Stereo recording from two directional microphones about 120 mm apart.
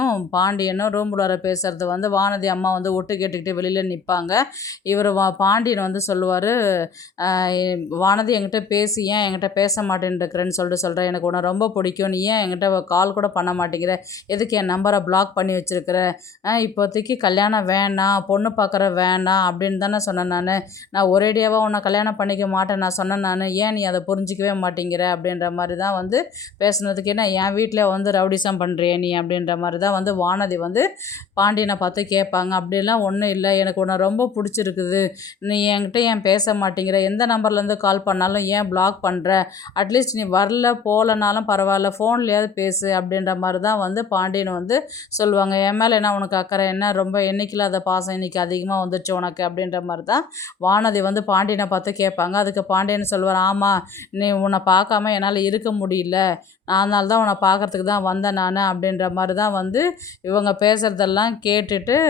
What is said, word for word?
பாண்டியனும் ரூம்புள்ளார பேசுகிறது வந்து வானதி அம்மா வந்து ஒட்டு கேட்டுக்கிட்டு வெளியில் நிற்பாங்க. இவர் வா பாண்டியன் வந்து சொல்லுவார், வானதி என்கிட்ட பேசி ஏன் என்கிட்ட பேச மாட்டேன்ருக்கிறேன்னு சொல்லிட்டு சொல்கிறேன், எனக்கு உன்னை ரொம்ப பிடிக்கும், நீ ஏன் என்கிட்ட கால் கூட பண்ண மாட்டேங்கிற, எதுக்கு என் நம்பரை பிளாக் பண்ணி வச்சுருக்கிற, இப்போதைக்கு கல்யாணம் வேணாம், பொண்ணு பார்க்குற வேணாம் அப்படின்னு தானே சொன்னேன் நான், நான் ஒரேடியாவாக உன்னை கல்யாணம் பண்ணிக்க மாட்டேன் நான் சொன்னேன் நான், ஏன் நீ அதை புரிஞ்சிக்கவே மாட்டேங்கிற அப்படின்ற மாதிரி தான் வந்து பேசுனதுக்கு, என்ன என் வீட்டில் வந்து ரவுடிசம் பண்ணுறிய நீ அப்படின்ற மாதிரி தான் வந்து வானதி வந்து பாண்டியனை பார்த்து கேட்பாங்க. அப்படிலாம் ஒன்றும் இல்லை, எனக்கு உன்னை ரொம்ப பிடிச்சிருக்குது, நீ என்கிட்ட ஏன் பேச மாட்டேங்கிற, எந்த நம்பர்லேருந்து கால் பண்ணாலும் ஏன் பிளாக் பண்ணுற, அட்லீஸ்ட் நீ வரல போகலனாலும் பரவாயில்ல ஃபோன்லேயாவது பேசு அப்படின்ற மாதிரி தான் வந்து பாண்டியன் வந்து சொல்லுவாங்க. என் மேலே என்ன உனக்கு அக்கறை என்ன, ரொம்ப என்னைக்கில் அதை பாசம் இன்றைக்கி அதிகமாக வந்துச்சு உனக்கு அப்படின்ற மாதிரி தான் வானதி வந்து பாண்டியனை பார்த்து கேட்பாங்க. அதுக்கு பாண்டியன் சொல்லுவார், ஆமாம் நீ உன்னை பார்க்காம என்னால் இருக்க முடியல, அதனால தான் உன்னை பார்க்குறதுக்கு தான் வந்தேன் நான் அப்படின்ற மாதிரி தான் வந்து இவங்க பேசுகிறதெல்லாம் கேட்டுட்டு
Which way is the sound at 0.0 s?
30° left (ahead or behind).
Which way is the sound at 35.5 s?
40° left (ahead or behind).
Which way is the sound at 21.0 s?
30° left (ahead or behind).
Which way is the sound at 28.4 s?
40° left (ahead or behind).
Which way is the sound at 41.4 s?
25° left (ahead or behind).